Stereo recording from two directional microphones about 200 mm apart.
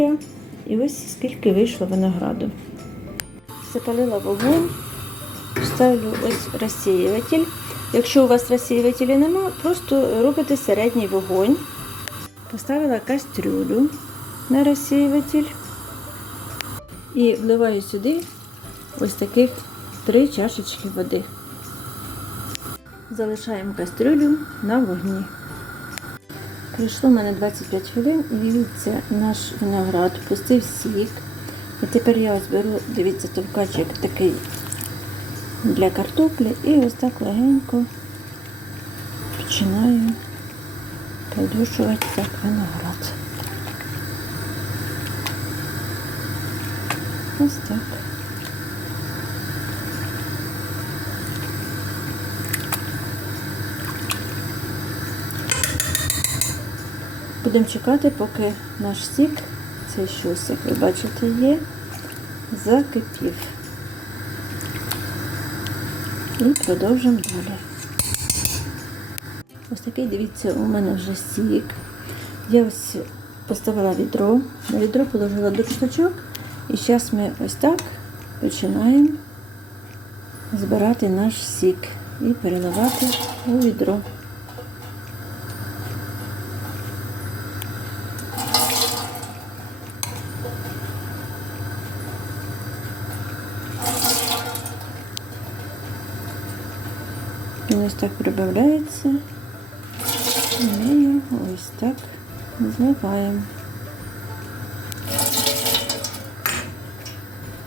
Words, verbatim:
І ось скільки вийшло винограду. Запалила вогонь, ставлю ось розсіюватель. Якщо у вас розсіювателя нема, просто робите середній вогонь. Поставила кастрюлю на розсіюватель і вливаю сюди ось таких три чашечки води. Залишаємо кастрюлю на вогні. Пройшло в мене двадцять п'ять хвилин і дивіться, наш виноград пустив сік. І тепер я ось беру, дивіться, товкачик такий для картоплі і ось так легенько починаю придушувати так виноград. Ось так. Будемо чекати, поки наш сік, цей щось, як ви бачите, є, закипів. І продовжимо далі. Ось такий, дивіться, у мене вже сік. Я ось поставила відро, на відро положила дурштачок. І зараз ми ось так починаємо збирати наш сік і переливати у відро. Він ось так прибавляється, і ми його ось так зливаємо.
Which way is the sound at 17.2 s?
30° left (ahead or behind).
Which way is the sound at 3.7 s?
Centre (ahead or behind).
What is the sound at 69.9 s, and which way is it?
A woman's voice, 25° right (ahead or behind).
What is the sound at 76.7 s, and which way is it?
A woman's voice, 20° right (ahead or behind).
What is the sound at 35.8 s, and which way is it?
Speech, 25° right (ahead or behind).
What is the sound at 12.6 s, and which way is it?
A woman's voice, centre (ahead or behind).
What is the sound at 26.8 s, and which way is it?
Speech, 20° right (ahead or behind).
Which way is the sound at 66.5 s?
20° right (ahead or behind).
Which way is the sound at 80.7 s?
25° right (ahead or behind).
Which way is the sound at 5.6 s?
Centre (ahead or behind).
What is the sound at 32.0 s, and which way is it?
Speech, 20° right (ahead or behind).